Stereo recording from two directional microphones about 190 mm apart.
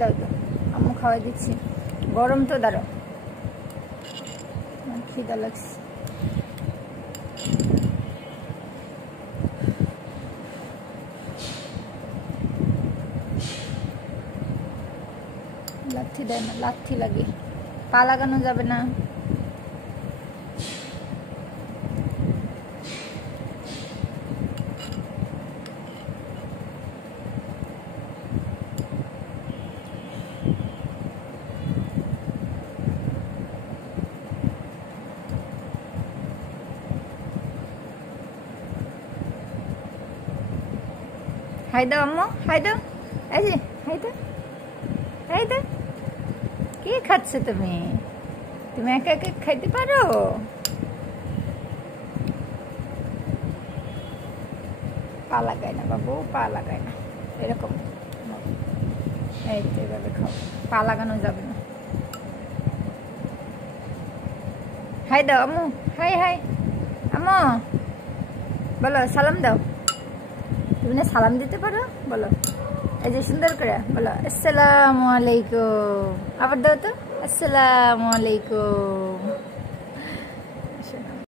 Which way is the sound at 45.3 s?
10° left (ahead or behind).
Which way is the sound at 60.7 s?
10° left (ahead or behind).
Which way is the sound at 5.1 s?
15° left (ahead or behind).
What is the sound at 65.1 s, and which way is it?
A woman's voice, 5° left (ahead or behind).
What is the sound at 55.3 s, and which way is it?
Speech, 10° left (ahead or behind).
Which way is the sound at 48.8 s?
10° left (ahead or behind).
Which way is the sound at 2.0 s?
10° left (ahead or behind).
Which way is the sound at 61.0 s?
10° left (ahead or behind).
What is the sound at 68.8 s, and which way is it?
A woman's voice, 10° left (ahead or behind).